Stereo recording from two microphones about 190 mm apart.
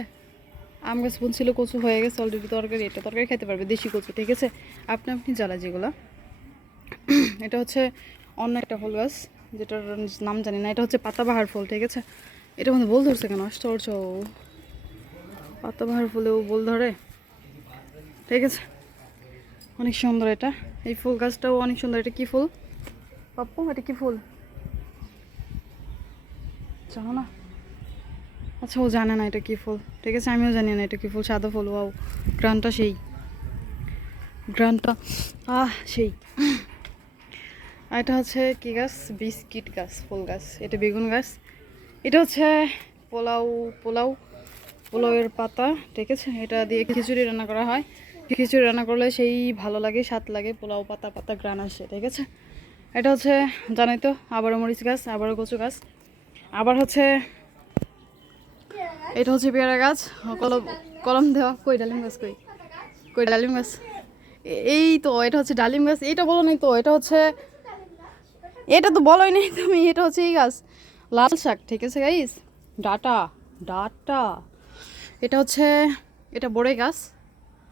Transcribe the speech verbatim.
আম গাছ বোন ছিল, কচু হয়ে গেছে অলরেডি তরকারি। এটা তরকারি খেতে পারবে, দেশি কচু, ঠিক আছে। আপনি আপনি জ্বালা যেগুলো। এটা হচ্ছে অন্য একটা ফুল গাছ যেটার নাম জানি না, এটা হচ্ছে পাতাবাহার ফুল, ঠিক আছে। এটা মধ্যে বল ধরছে কেন, আশ্চর্য, পাতাবাহার ফুলেও বল ধরে, ঠিক আছে। অনেক সুন্দর এটা, এই ফুল গাছটাও অনেক সুন্দর। এটা কি ফুল পাপ্পু, এটা কি ফুল জানো না? আচ্ছা, ও জানে না এটা কি ফুল, ঠিক আছে, আমিও জানি না এটা কি ফুল। সাদা ফুল, ওয়াও, গ্রানটা সেই, গ্রানটা আহ সেই। এটা হচ্ছে কি গাছ, বিস্কিট গাছ, ফুল গাছ। এটা বেগুন গাছ। এটা হচ্ছে পোলাও, পোলাও পোলাওয়ের পাতা, ঠিক আছে। এটা দিয়ে খিচুড়ি রান্না করা হয়। খিচুড়ি রান্না করলে সেই ভালো লাগে, স্বাদ লাগে, পোলাও পাতা পাতা গ্রান আসে, ঠিক আছে। এটা হচ্ছে জানাই তো আবারও মরিচ গাছ, আবারও কচু গাছ। আবার হচ্ছে এটা হচ্ছে পেয়ারা গাছ, কলম কলম দেওয়া। কই ডালিম গাছ, কই কই ডালিম গাছ, এই তো এটা হচ্ছে ডালিম গাছ। এটা বলো নাই তো, এটা হচ্ছে, এটা তো বলোই নাই তুমি, এটা হচ্ছে এই গাছ লাল শাক, ঠিক আছে গাইস, ডাটা ডাটা। এটা হচ্ছে, এটা বড়ই গাছ,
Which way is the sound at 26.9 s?
20° right (ahead or behind).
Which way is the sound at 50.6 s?
35° left (ahead or behind).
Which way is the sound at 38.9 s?
15° left (ahead or behind).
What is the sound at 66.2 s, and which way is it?
Speech, 20° left (ahead or behind).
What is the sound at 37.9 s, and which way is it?
A woman's voice, 15° left (ahead or behind).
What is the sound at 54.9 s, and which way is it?
Speech, 15° left (ahead or behind).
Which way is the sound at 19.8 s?
5° left (ahead or behind).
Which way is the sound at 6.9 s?
15° left (ahead or behind).